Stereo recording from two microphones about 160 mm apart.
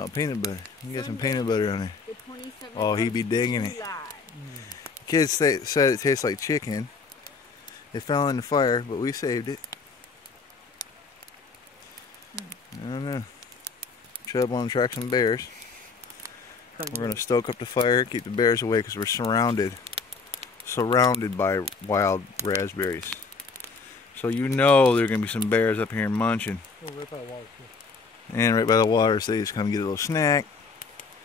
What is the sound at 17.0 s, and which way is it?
Speech, 20° left (ahead or behind).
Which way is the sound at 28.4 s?
20° left (ahead or behind).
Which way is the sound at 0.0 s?
25° left (ahead or behind).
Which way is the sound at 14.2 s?
20° left (ahead or behind).